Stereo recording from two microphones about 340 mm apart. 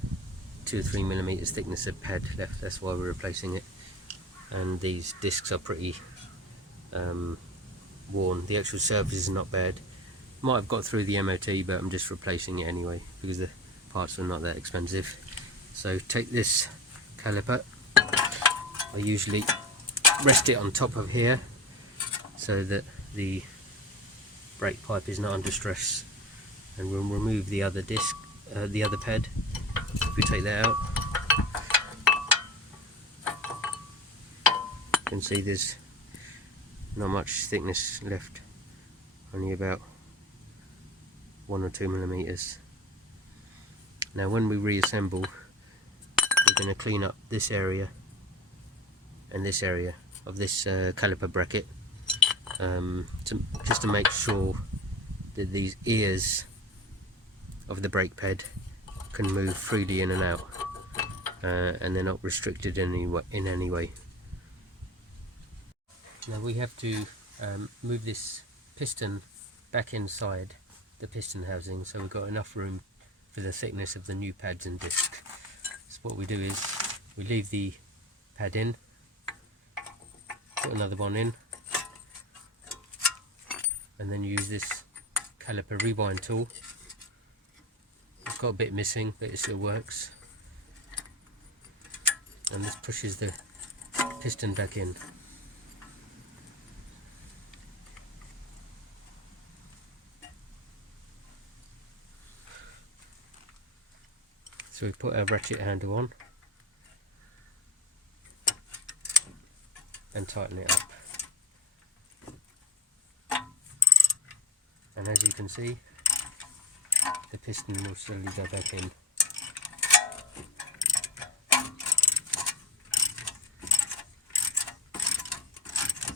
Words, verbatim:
two or three millimeters thickness of pad left, that's why we're replacing it. And these discs are pretty um, worn. The actual surface is not bad. Might have got through the M O T, but I'm just replacing it anyway because the parts are not that expensive. So take this caliper, I usually rest it on top of here so that the brake pipe is not under stress, and we'll remove the other disc, uh, the other pad. If we take that out, you can see there's not much thickness left, only about one or two millimeters. Now when we reassemble, we're going to clean up this area and this area of this uh, caliper bracket, um, to, just to make sure that these ears of the brake pad can move freely in and out, uh, and they're not restricted in any way, in any way. Now we have to um, move this piston back inside the piston housing so we've got enough room for the thickness of the new pads and disc. So what we do is we leave the pad in, put another one in, and then use this caliper rewind tool. It's got a bit missing, but it still works, and this pushes the piston back in. So we put our ratchet handle on and tighten it up, and as you can see, the piston will slowly go back in.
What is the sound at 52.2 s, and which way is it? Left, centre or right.
Cutlery, centre.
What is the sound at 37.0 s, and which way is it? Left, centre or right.
Speech, centre.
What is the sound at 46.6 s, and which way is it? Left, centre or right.
Speech, right.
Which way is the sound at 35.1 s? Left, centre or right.
Centre.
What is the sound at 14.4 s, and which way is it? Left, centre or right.
Speech, right.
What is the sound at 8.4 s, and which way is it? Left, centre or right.
Speech, right.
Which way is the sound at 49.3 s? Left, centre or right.
Right.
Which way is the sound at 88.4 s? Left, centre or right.
Right.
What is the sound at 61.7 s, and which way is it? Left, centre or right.
Speech, right.